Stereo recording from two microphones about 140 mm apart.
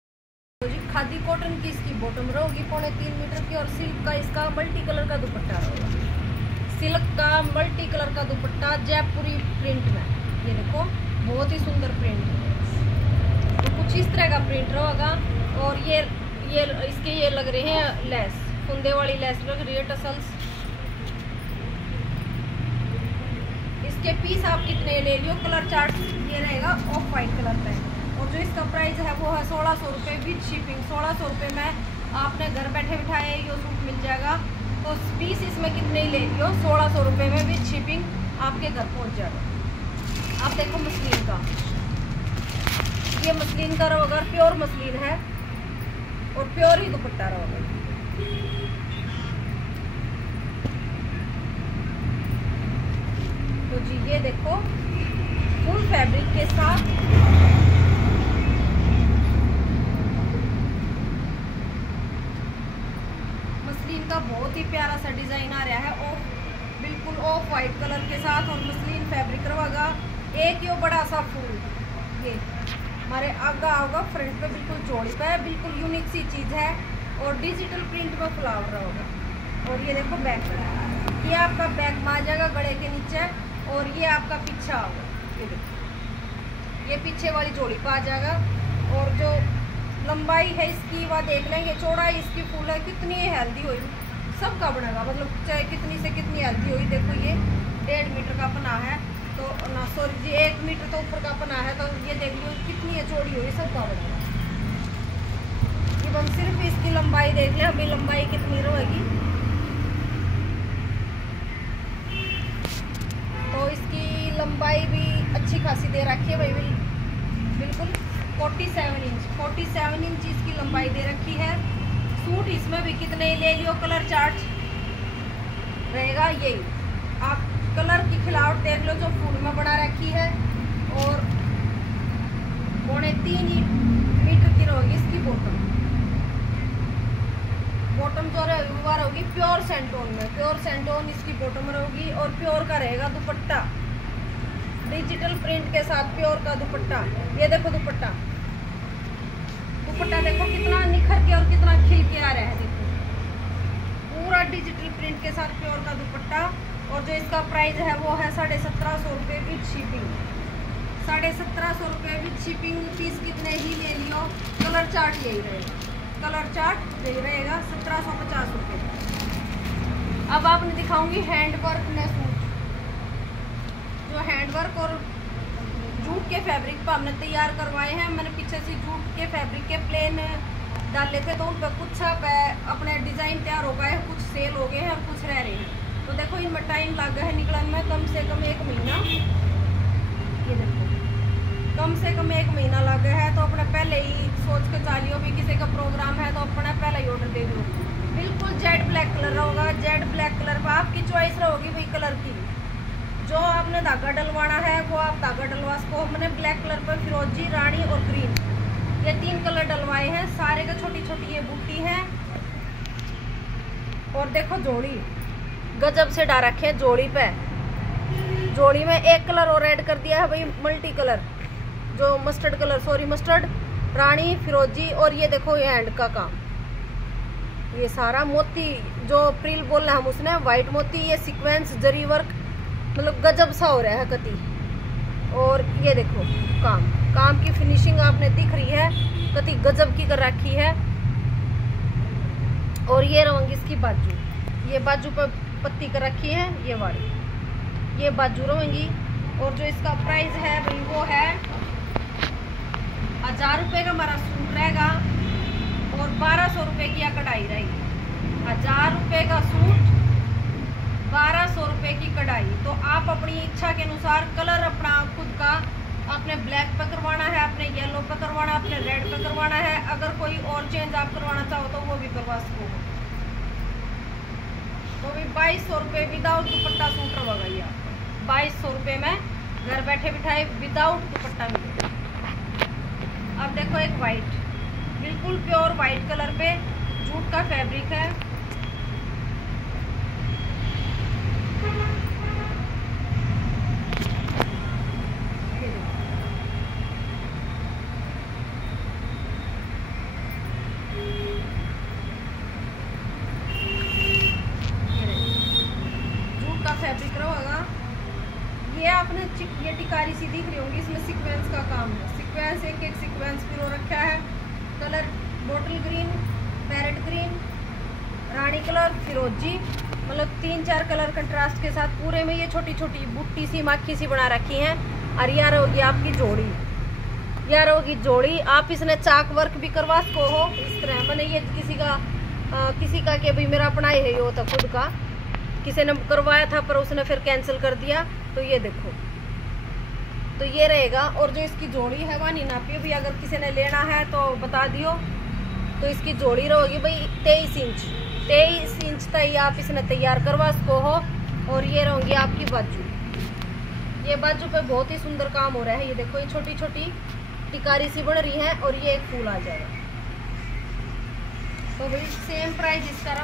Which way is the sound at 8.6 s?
30° right (ahead or behind).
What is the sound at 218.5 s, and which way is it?
A woman's voice, 15° right (ahead or behind).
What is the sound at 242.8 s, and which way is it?
A woman's voice, 10° right (ahead or behind).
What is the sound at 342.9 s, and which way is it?
A woman's voice, 20° right (ahead or behind).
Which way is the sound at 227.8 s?
20° right (ahead or behind).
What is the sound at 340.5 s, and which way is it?
Speech, 20° right (ahead or behind).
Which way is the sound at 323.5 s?
10° right (ahead or behind).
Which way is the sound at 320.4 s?
15° right (ahead or behind).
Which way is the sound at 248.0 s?
10° left (ahead or behind).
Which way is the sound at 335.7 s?
10° right (ahead or behind).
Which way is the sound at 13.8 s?
25° right (ahead or behind).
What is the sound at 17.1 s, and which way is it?
Speech, 5° right (ahead or behind).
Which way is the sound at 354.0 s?
25° right (ahead or behind).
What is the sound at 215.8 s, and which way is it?
Speech, 5° right (ahead or behind).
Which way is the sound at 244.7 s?
Centre (ahead or behind).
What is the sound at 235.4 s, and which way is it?
A woman's voice, 15° right (ahead or behind).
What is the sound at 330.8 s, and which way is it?
A woman's voice, 15° right (ahead or behind).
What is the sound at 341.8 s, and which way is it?
A woman's voice, 35° right (ahead or behind).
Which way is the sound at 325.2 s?
15° right (ahead or behind).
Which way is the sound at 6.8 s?
15° right (ahead or behind).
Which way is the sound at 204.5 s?
15° right (ahead or behind).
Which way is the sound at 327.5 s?
15° right (ahead or behind).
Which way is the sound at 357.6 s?
30° right (ahead or behind).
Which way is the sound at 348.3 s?
10° right (ahead or behind).